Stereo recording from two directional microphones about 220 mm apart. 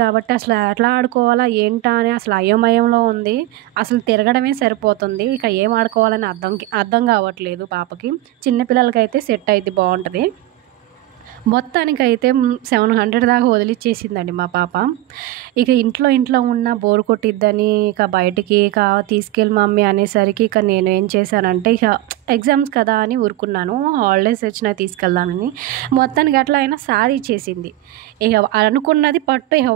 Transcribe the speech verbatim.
కాబట్టి అసలు ఎట్లా ఆడుకోవాలా ఏంటా అని అసలు అయోమయంలో ఉంది. అసలు తిరగడమే సరిపోతుంది. ఇక ఏం ఆడుకోవాలని అర్థం అర్థం కావట్లేదు పాపకి. చిన్నపిల్లలకైతే సెట్ అయితే బాగుంటుంది. మొత్తానికైతే సెవెన్ హండ్రెడ్ దాకా వదిలిచ్చేసిందండి మా పాప. ఇక ఇంట్లో ఇంట్లో ఉన్న బోర్ కొట్టిద్దని ఇక బయటికి ఇక తీసుకెళ్ళి మమ్మీ అనేసరికి ఇక నేను ఏం చేశానంటే ఇక ఎగ్జామ్స్ కదా అని ఊరుకున్నాను. హాలిడేస్ వచ్చినా తీసుకెళ్దామని. మొత్తానికి అట్లా అయినా సాధించేసింది. ఇక అనుకున్నది పట్టు ఇక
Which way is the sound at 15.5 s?
45° right (ahead or behind).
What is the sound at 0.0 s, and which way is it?
Speech, 45° right (ahead or behind).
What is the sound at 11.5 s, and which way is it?
Speech, 45° right (ahead or behind).